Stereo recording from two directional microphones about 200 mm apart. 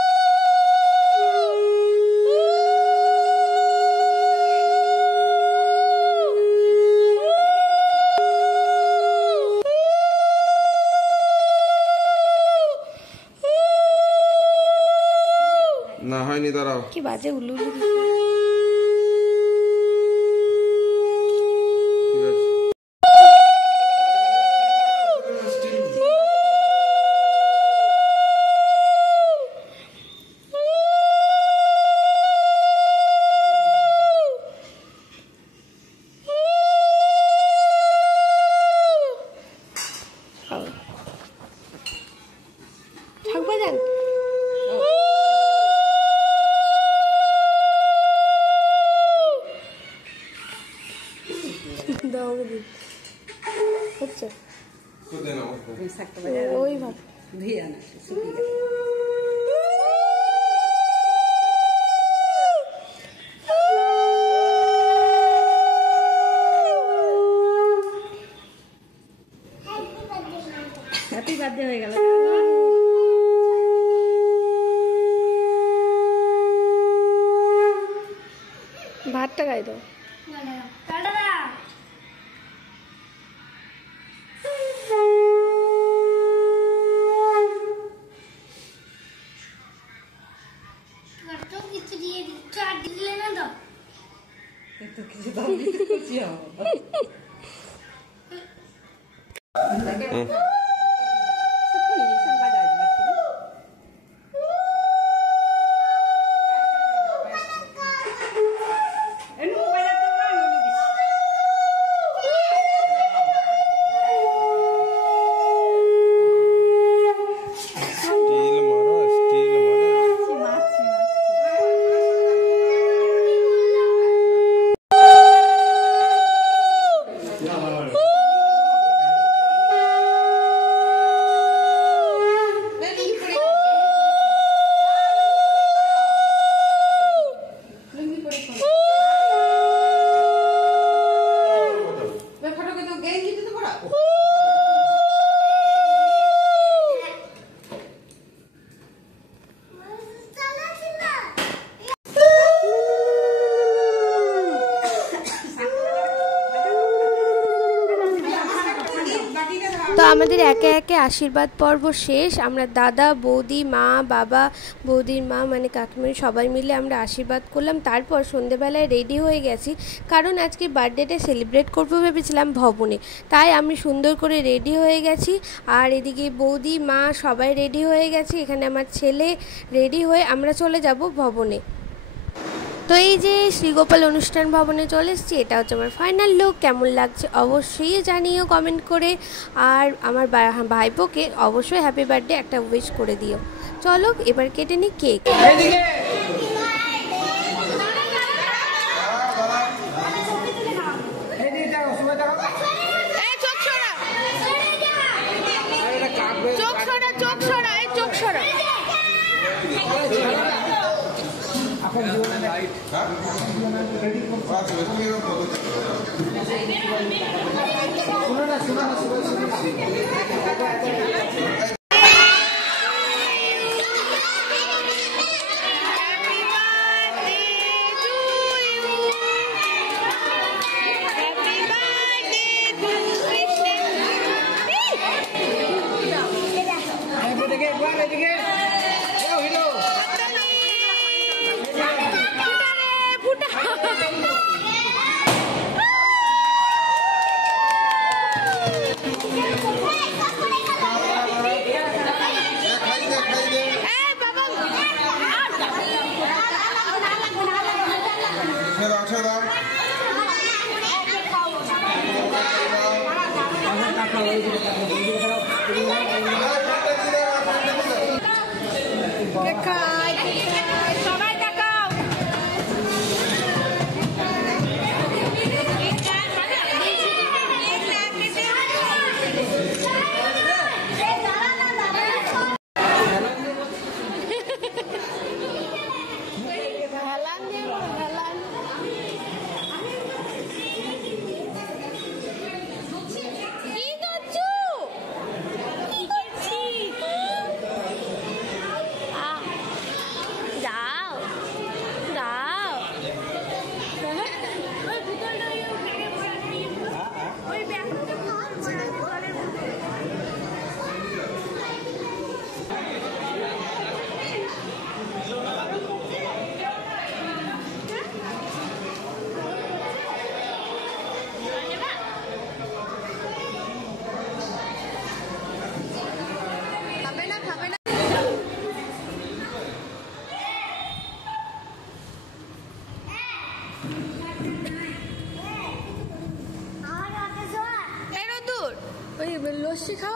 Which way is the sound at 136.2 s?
Centre (ahead or behind).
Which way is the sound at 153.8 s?
Centre (ahead or behind).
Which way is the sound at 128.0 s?
5° right (ahead or behind).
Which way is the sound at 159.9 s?
45° left (ahead or behind).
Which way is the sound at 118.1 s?
30° left (ahead or behind).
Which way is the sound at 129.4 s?
15° right (ahead or behind).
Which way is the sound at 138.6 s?
Centre (ahead or behind).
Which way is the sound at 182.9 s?
50° left (ahead or behind).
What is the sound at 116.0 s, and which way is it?
Wind instrument, 60° left (ahead or behind).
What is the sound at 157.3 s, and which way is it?
Howl, 10° left (ahead or behind).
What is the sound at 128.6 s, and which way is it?
Music, 15° right (ahead or behind).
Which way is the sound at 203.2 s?
10° right (ahead or behind).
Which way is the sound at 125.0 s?
Centre (ahead or behind).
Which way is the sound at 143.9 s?
10° right (ahead or behind).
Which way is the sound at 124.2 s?
60° left (ahead or behind).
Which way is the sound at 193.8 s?
45° left (ahead or behind).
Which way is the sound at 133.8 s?
10° right (ahead or behind).